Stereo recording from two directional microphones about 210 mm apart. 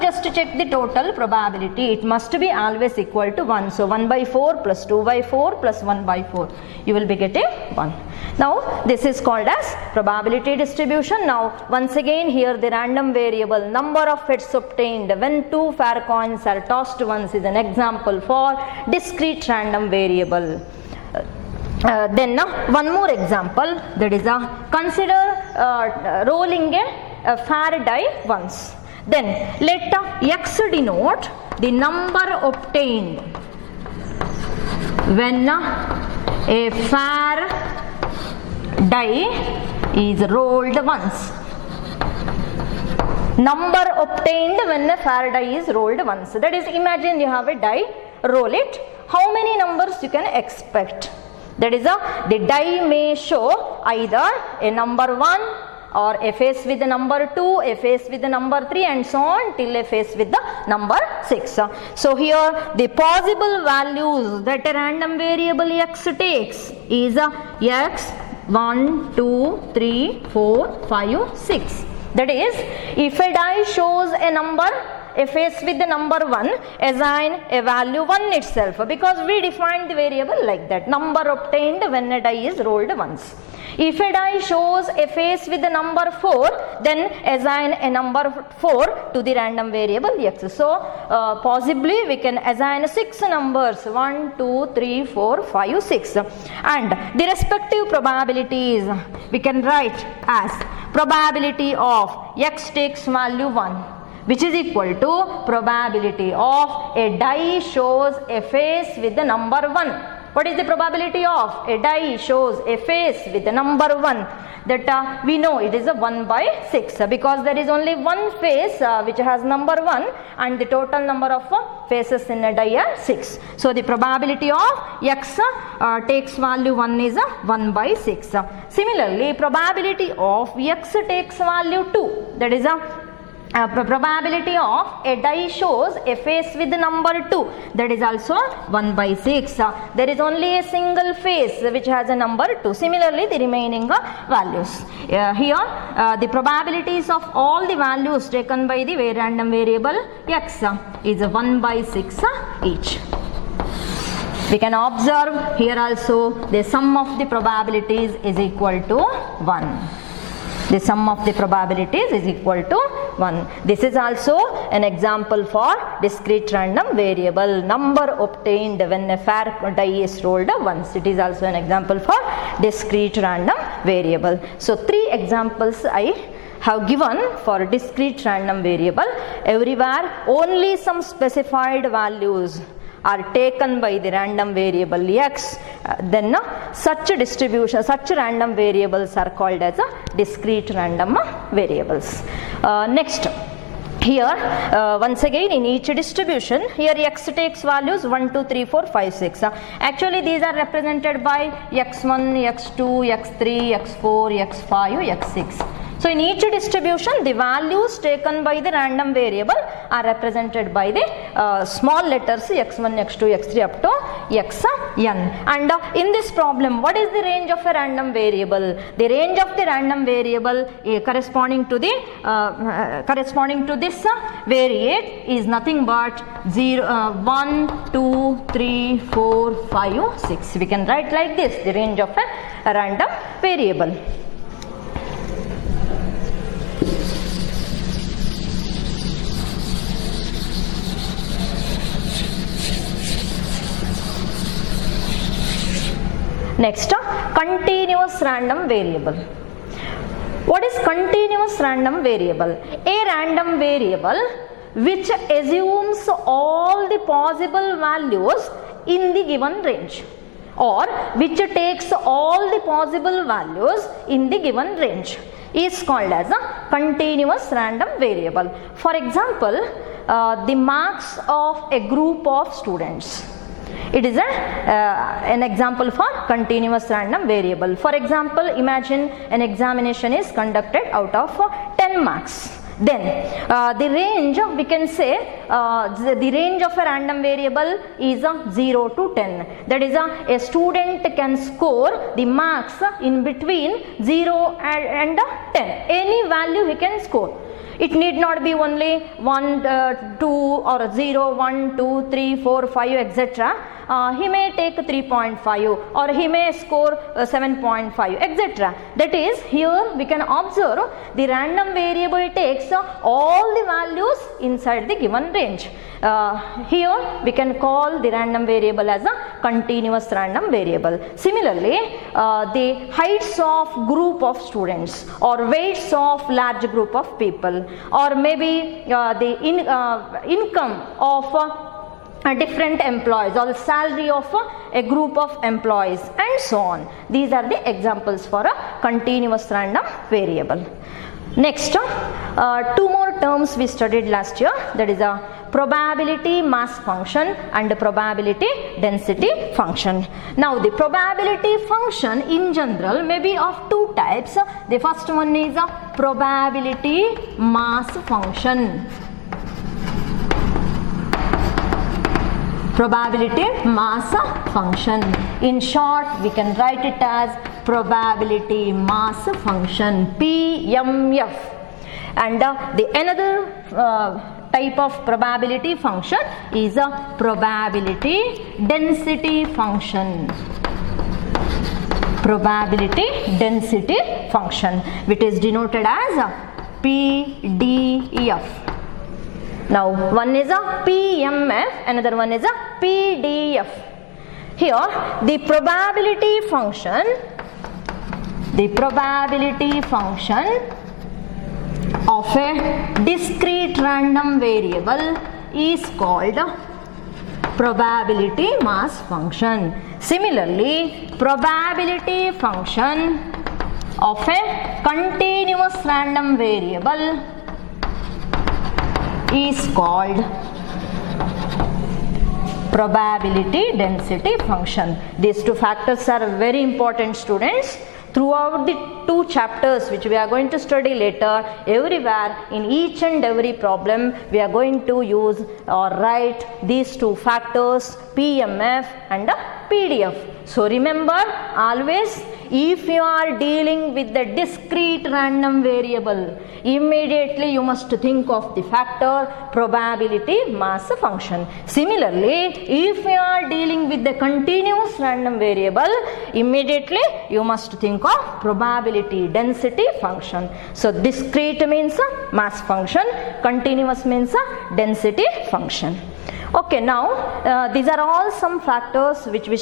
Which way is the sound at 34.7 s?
20° left (ahead or behind).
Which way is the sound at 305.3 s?
15° left (ahead or behind).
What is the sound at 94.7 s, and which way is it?
A woman's voice, 10° left (ahead or behind).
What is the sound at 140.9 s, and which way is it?
A woman's voice, 10° left (ahead or behind).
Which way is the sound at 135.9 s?
15° left (ahead or behind).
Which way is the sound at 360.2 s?
20° left (ahead or behind).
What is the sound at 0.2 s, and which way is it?
A woman's voice, 10° left (ahead or behind).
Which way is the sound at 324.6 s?
15° left (ahead or behind).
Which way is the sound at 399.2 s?
10° left (ahead or behind).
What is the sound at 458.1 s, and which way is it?
A woman's voice, 25° left (ahead or behind).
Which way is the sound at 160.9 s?
10° left (ahead or behind).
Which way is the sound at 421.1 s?
20° left (ahead or behind).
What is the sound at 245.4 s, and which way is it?
Rub, 10° left (ahead or behind).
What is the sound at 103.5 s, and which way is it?
Speech, 25° left (ahead or behind).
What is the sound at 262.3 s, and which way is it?
A woman's voice, 15° left (ahead or behind).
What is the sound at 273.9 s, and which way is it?
A woman's voice, 15° left (ahead or behind).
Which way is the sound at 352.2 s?
10° left (ahead or behind).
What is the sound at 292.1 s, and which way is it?
A woman's voice, 15° left (ahead or behind).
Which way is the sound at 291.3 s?
30° left (ahead or behind).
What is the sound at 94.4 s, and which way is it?
Music, 30° left (ahead or behind).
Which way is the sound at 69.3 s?
35° left (ahead or behind).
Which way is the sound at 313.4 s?
15° left (ahead or behind).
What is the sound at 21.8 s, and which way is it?
A woman's voice, 15° left (ahead or behind).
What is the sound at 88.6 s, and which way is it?
A woman's voice, 25° left (ahead or behind).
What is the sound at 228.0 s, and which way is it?
Music, 35° left (ahead or behind).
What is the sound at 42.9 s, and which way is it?
Speech, 25° left (ahead or behind).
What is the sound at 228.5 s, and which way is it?
A woman's voice, 10° left (ahead or behind).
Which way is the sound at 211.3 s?
15° left (ahead or behind).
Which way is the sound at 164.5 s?
15° left (ahead or behind).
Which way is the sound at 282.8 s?
15° left (ahead or behind).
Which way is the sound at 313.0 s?
35° left (ahead or behind).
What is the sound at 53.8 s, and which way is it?
A woman's voice, 15° left (ahead or behind).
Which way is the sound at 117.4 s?
15° left (ahead or behind).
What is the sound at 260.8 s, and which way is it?
A woman's voice, 15° left (ahead or behind).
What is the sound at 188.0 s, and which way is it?
A woman's voice, 15° left (ahead or behind).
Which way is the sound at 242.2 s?
10° left (ahead or behind).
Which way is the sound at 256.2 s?
40° left (ahead or behind).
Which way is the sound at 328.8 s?
15° left (ahead or behind).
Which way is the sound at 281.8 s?
15° left (ahead or behind).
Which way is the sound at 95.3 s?
25° left (ahead or behind).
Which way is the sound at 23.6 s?
10° left (ahead or behind).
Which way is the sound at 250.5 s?
15° left (ahead or behind).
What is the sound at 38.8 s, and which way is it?
A woman's voice, 10° left (ahead or behind).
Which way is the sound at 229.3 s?
25° left (ahead or behind).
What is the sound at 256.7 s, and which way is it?
A woman's voice, 15° left (ahead or behind).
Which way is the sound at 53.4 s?
30° left (ahead or behind).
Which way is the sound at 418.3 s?
15° left (ahead or behind).